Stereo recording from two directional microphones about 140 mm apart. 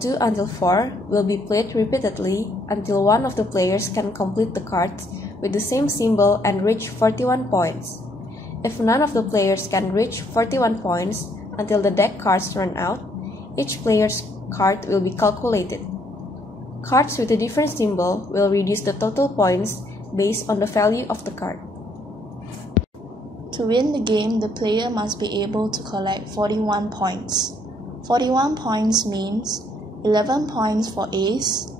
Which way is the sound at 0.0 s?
25° left (ahead or behind).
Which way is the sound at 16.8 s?
20° left (ahead or behind).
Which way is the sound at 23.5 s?
30° right (ahead or behind).